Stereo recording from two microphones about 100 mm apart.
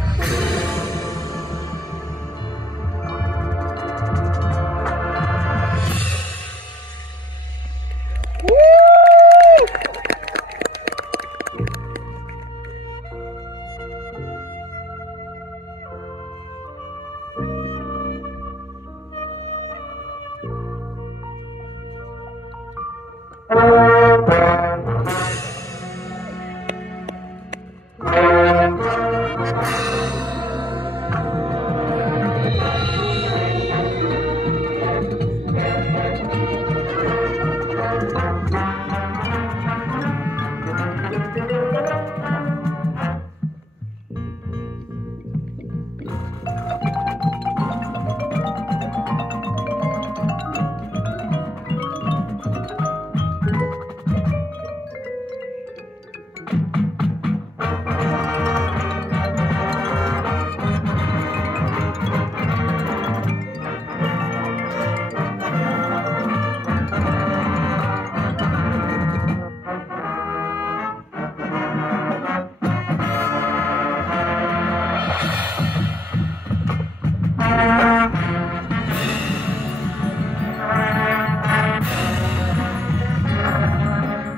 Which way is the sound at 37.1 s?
40° right (ahead or behind).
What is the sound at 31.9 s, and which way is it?
Music, 45° right (ahead or behind).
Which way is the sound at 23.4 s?
40° left (ahead or behind).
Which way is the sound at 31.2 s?
70° right (ahead or behind).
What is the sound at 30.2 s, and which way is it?
Music, 45° right (ahead or behind).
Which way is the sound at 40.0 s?
15° right (ahead or behind).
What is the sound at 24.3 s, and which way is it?
Brass instrument, 20° left (ahead or behind).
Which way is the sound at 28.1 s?
15° left (ahead or behind).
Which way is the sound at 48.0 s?
15° left (ahead or behind).